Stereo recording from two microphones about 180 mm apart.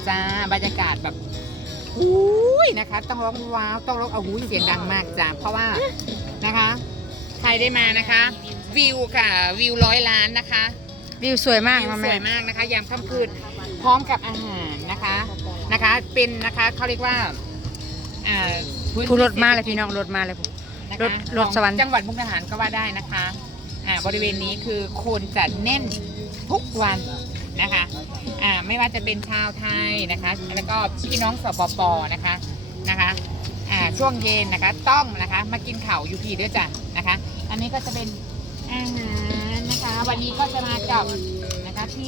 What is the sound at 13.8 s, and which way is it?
Music, 25° right (ahead or behind).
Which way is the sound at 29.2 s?
35° right (ahead or behind).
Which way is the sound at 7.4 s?
45° right (ahead or behind).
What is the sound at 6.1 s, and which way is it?
Music, 20° right (ahead or behind).